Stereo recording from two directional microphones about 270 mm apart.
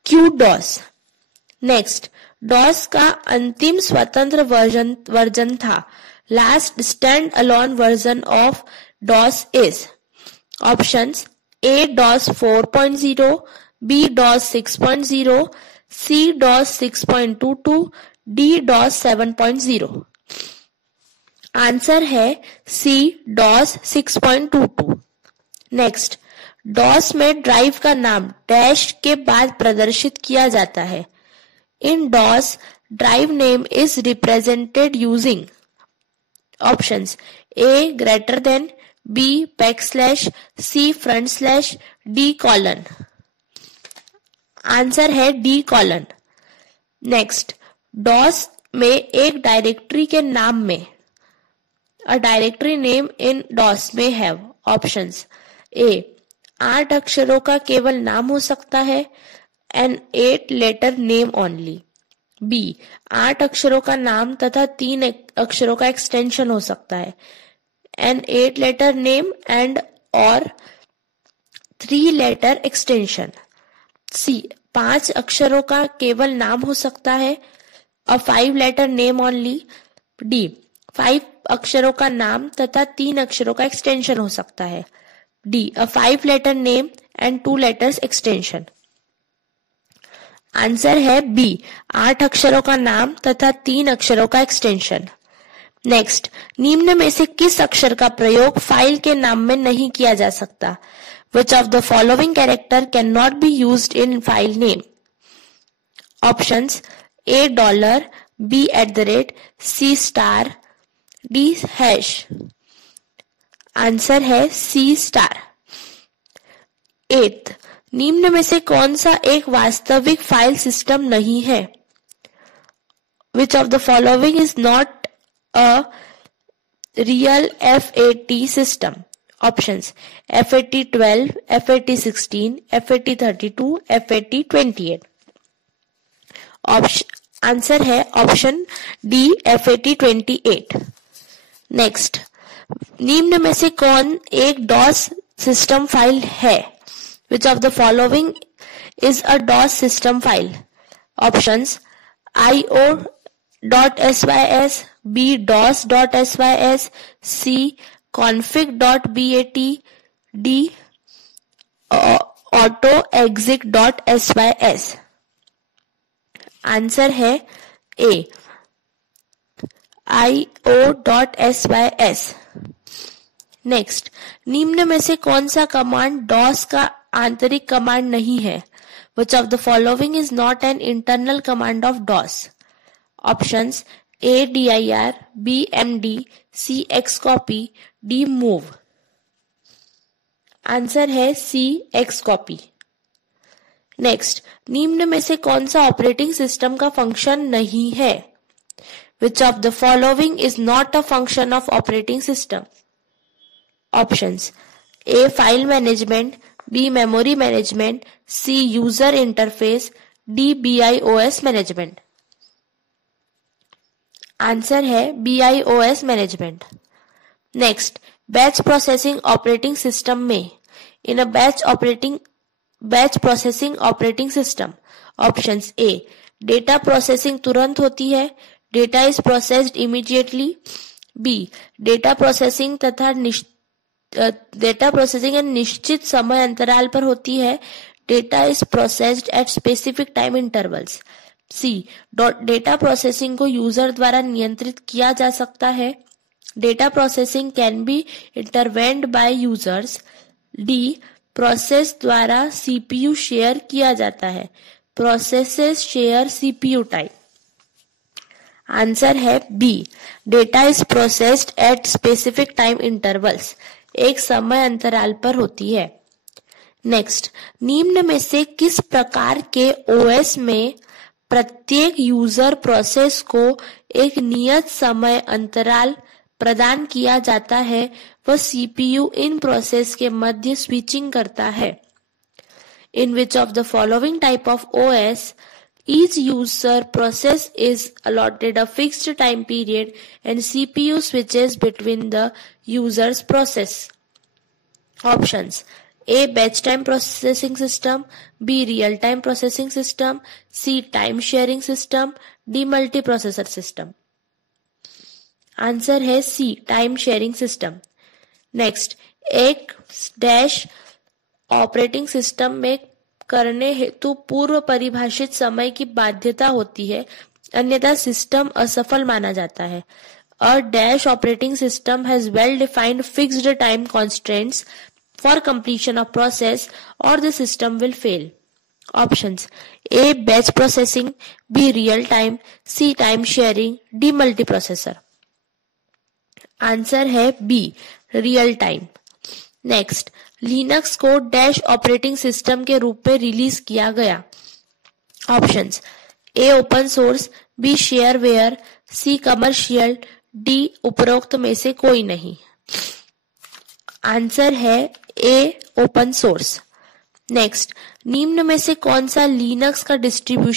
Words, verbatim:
Q DOS. Next, DOS का अंतिम स्वतंत्र वर्जन वर्जन था। Last stand alone version of DOS is options A DOS four point zero, B DOS six point zero, C DOS six point two to, D DOS seven point zero. Answer है सी DOS six point two to. Next, DOS में drive का नाम dash के बाद प्रदर्शित किया जाता है। इन DOS drive name is represented using options A greater than, be back slash, C front slash, D colon. Answer है डी कॉलन। नेक्स्ट, डॉस में एक डायरेक्टरी के नाम में a directory name in DOS में हैव ऑप्शंस ए आठ अक्षरों का केवल नाम हो सकता है and eight letter name only, B आठ अक्षरों का नाम तथा तीन अक्षरों का एक्सटेंशन हो सकता है and eight letter name and और थ्री लेटर एक्सटेंशन, सी पांच अक्षरों का केवल नाम हो सकता है a five letter name only, D five अक्षरों का नाम तथा तीन अक्षरों का एक्सटेंशन हो सकता है, D a five letter name and two letters extension. Answer है बी आठ अक्षरों का नाम तथा तीन अक्षरों का एक्सटेंशन। नेक्स्ट, निम्न में से किस अक्षर का प्रयोग फाइल के नाम में नहीं किया जा सकता? Which of the following character cannot be used in file name? Options A dollar, B at the rate, C star, D hash. Answer है C star. एथ, निम्न में से कौन सा एक वास्तविक फाइल सिस्टम नहीं है? Which of the following is not a real F A T system? Options F A T twelve, F A T sixteen, F A T thirty-two, F A T twenty-eight. Option answer है option D F A T twenty-eight. Next, निम्न में से कौन एक DOS system file है? Which of the following is a DOS system file? Options I O dot S Y S, B DOS dot S Y S, C config dot bat, D auto exec dot S Y S. Answer है A I O dot S Y S. Next, निम्न में से कौन सा command DOS का आंतरिक command नहीं है? Which of the following is not an internal command of DOS? Options A dir, B md, C xcopy, D move. Answer है सी, एक्स कॉपी। नेक्स्ट, निम्न में से कौन सा ऑपरेटिंग सिस्टम का फंक्शन नहीं है? Which of the following is not a function of operating system? Options: A. File management, B. Memory management, C. User interface, D. B I O S management. Answer है B I O S management. Next, batch processing operating system में in a batch operating batch processing operating system. Options: A. Data processing तुरंत होती है, Data is processed immediately. B. Data processing तथा data processing निश्चित समय अंतराल पर होती है. Data is processed at specific time intervals. C. Data processing को यूजर द्वारा नियंत्रित किया जा सकता है. Data processing can be intervened by users. D. Process द्वारा सीपीयू शेयर किया जाता है. Processes share C P U time. Answer है B, data is processed at specific time intervals, एक समय अंतराल पर होती है. नेक्स्ट, निम्न में से किस प्रकार के ओएस में प्रत्येक यूजर प्रोसेस को एक नियत समय अंतराल प्रदान किया जाता है वह सीपीयू इन प्रोसेस के मध्य स्विचिंग करता है? इन which of the following type of OS each user process is allotted a fixed time period and C P U switches between the user's process? Options: A. Batch time processing system, B. Real time processing system, C. Time sharing system, D. Multiprocessor system. Answer है C. Time sharing system. Next, एक dash operating system में करने हेतु पूर्व परिभाषित समय की बाध्यता होती है, अन्यथा सिस्टम असफल माना जाता है. A dash operating system has well-defined fixed time constraints for completion of process or the system will fail. Options: A. Batch processing, B. Real time, C. Time sharing, D. Multiprocessor. Answer है B. Real time. Next, Linux को dash operating system के रूप में release किया गया. Options: ए open source, B shareware, सी commercial, D उपरोक्त में से कोई नहीं. आंसर है ए ओपन सोर्स. नेक्स्ट, निम्न में से कौन सा लिनक्स का डिस्ट्रीब्यूशन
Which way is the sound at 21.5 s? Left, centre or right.
Right.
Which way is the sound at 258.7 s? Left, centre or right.
Right.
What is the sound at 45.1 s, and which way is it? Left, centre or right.
A woman's voice, right.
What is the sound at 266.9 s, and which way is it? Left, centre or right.
A woman's voice, right.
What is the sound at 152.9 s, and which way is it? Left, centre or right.
A woman's voice, right.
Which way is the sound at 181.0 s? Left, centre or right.
Right.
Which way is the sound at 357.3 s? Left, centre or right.
Right.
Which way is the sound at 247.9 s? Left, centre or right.
Right.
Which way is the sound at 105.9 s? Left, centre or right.
Right.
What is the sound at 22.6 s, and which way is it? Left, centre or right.
A woman's voice, right.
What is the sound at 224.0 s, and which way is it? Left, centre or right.
Speech, right.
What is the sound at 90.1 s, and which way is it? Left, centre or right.
A woman's voice, right.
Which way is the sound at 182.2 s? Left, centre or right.
Right.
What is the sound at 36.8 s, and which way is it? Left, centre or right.
A woman's voice, right.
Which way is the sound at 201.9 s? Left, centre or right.
Right.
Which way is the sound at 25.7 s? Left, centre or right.
Right.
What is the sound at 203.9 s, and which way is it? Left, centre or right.
A woman's voice, right.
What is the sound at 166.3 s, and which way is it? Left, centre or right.
A woman's voice, right.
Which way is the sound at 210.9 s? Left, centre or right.
Right.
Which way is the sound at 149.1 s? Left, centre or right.
Right.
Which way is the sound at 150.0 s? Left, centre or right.
Right.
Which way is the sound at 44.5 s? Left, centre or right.
Right.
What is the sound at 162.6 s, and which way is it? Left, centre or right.
A woman's voice, right.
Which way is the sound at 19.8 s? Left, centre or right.
Right.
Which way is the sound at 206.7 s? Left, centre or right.
Right.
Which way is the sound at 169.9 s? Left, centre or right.
Right.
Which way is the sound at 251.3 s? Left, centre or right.
Right.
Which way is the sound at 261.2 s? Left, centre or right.
Right.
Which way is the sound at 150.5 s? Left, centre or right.
Right.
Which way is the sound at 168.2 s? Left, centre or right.
Right.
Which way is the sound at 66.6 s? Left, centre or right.
Right.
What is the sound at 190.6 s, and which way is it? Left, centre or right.
A woman's voice, right.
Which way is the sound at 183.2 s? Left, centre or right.
Right.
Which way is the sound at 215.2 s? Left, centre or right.
Right.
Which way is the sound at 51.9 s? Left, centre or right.
Right.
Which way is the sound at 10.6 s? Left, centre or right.
Right.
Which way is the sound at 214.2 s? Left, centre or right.
Right.